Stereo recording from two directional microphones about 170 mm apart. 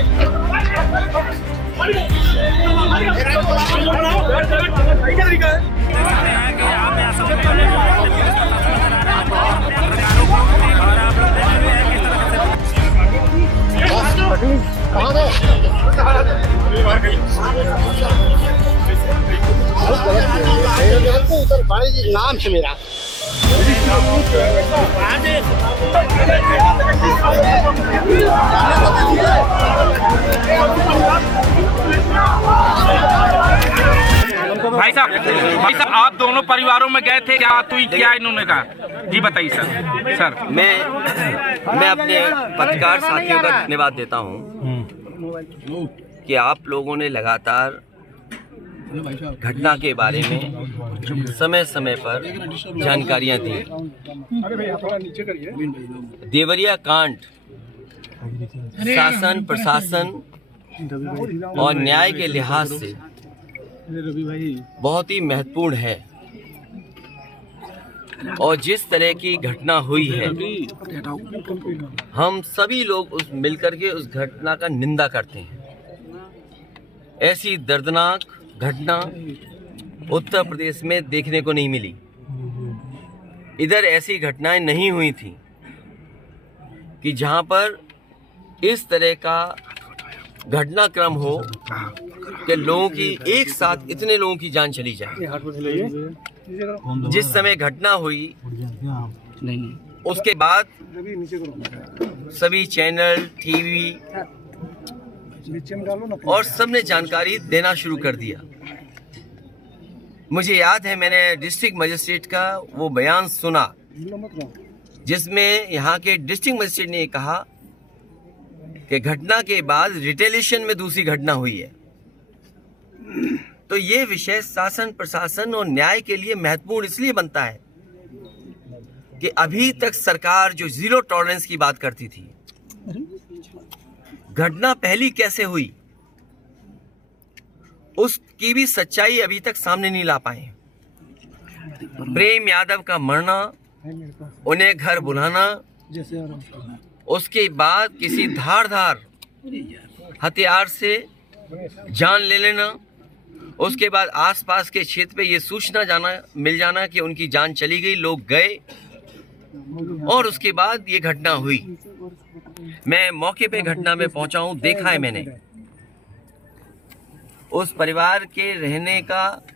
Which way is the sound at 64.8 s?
30° right (ahead or behind).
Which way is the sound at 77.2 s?
30° right (ahead or behind).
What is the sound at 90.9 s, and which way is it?
Speech, 20° right (ahead or behind).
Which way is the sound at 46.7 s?
30° right (ahead or behind).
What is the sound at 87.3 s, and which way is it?
Speech, 25° right (ahead or behind).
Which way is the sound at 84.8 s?
45° right (ahead or behind).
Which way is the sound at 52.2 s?
90° right.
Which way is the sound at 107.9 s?
20° right (ahead or behind).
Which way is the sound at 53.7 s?
30° left (ahead or behind).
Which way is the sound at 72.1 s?
25° right (ahead or behind).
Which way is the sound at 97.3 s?
20° right (ahead or behind).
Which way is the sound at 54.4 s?
60° right (ahead or behind).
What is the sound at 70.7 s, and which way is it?
Speech, centre (ahead or behind).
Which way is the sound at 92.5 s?
25° right (ahead or behind).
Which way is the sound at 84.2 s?
35° right (ahead or behind).